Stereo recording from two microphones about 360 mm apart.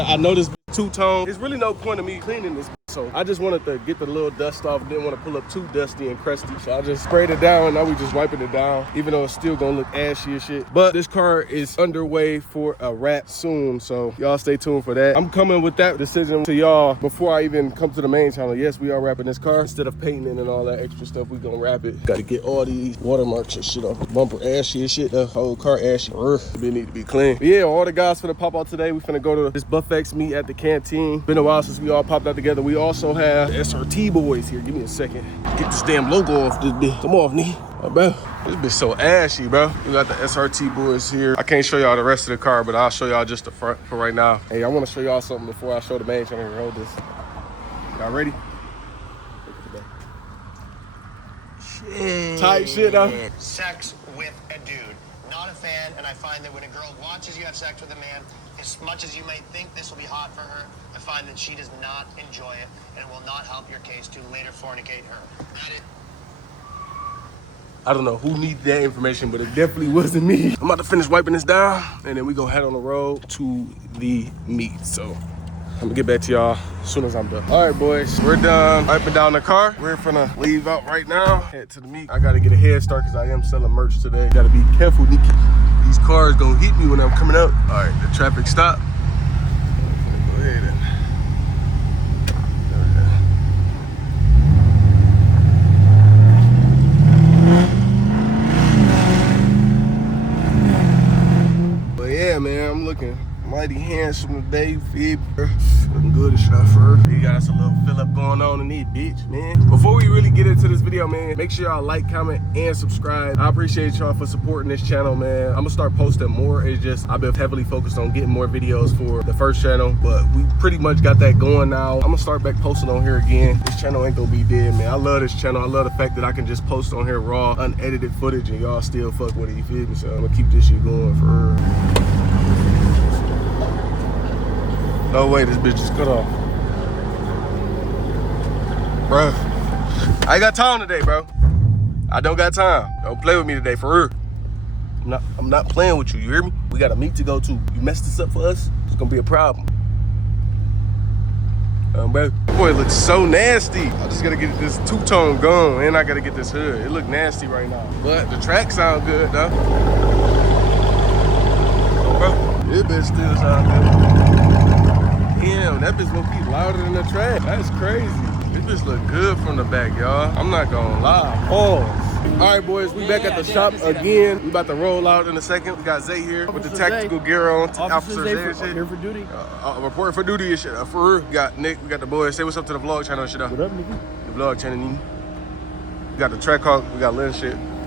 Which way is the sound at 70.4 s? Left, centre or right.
Centre.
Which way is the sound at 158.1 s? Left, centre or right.
Right.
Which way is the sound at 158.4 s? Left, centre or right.
Centre.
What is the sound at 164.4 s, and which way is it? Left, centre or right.
Vehicle, centre.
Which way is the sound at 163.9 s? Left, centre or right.
Centre.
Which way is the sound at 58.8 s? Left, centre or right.
Centre.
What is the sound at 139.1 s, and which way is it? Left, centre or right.
Speech, centre.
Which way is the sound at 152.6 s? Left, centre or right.
Centre.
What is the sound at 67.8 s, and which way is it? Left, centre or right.
A man's voice, centre.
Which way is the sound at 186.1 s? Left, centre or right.
Centre.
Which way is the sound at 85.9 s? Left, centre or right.
Centre.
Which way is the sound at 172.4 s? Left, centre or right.
Right.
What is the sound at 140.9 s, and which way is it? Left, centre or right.
Speech, centre.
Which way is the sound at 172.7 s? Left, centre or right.
Centre.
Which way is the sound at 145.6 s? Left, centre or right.
Centre.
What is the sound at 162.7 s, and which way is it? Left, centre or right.
Speech, centre.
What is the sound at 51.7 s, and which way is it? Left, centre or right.
A man's voice, centre.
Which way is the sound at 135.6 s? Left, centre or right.
Right.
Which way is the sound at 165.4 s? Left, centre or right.
Centre.